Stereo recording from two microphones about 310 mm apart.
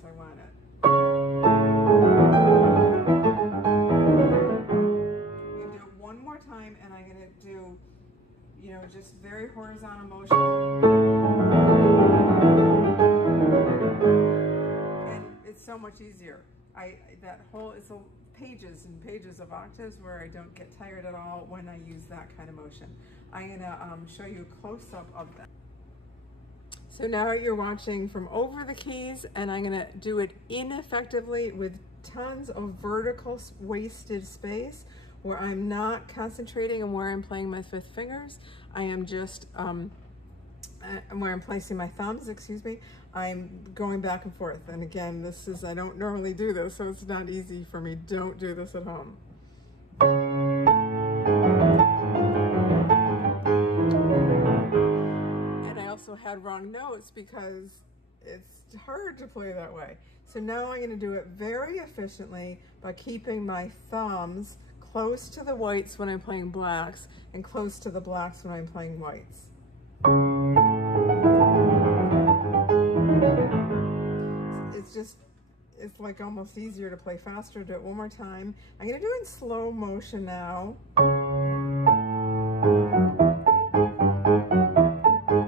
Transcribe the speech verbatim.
จังหวะเนี่ยI'm gonna do it one more time, and I'm gonna do, you know, just very horizontal motion. And it's so much easier. I that whole it's a pages and pages of octaves where I don't get tired at all when I use that kind of motion. I'm gonna um, show you a close-up of that. So now you're watching from over the keys, and I'm gonna do it ineffectively with tons of vertical wasted space where I'm not concentrating on where I'm playing my fifth fingers. I am just, um, where I'm placing my thumbs, excuse me, I'm going back and forth. And again, this is, I don't normally do this, so it's not easy for me. Don't do this at home. And I also had wrong notes because it's hard to play that way. So now I'm gonna do it very efficiently by keeping my thumbs close to the whites when I'm playing blacks and close to the blacks when I'm playing whites. It's just, it's like almost easier to play faster. Do it one more time. I'm gonna do it in slow motion now.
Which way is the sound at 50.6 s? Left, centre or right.
Right.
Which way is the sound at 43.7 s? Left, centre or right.
Centre.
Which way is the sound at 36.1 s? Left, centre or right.
Centre.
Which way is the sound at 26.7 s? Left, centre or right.
Centre.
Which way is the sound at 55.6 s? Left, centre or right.
Centre.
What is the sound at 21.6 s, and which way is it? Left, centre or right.
Speech, centre.